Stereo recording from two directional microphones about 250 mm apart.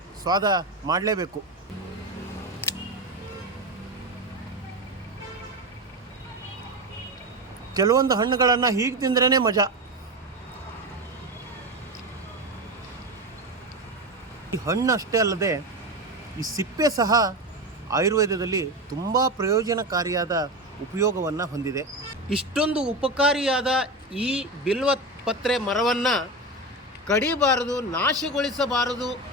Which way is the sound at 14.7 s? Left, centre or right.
Centre.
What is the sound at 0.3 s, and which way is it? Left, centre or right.
A man's voice, centre.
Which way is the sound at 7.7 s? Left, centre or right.
Centre.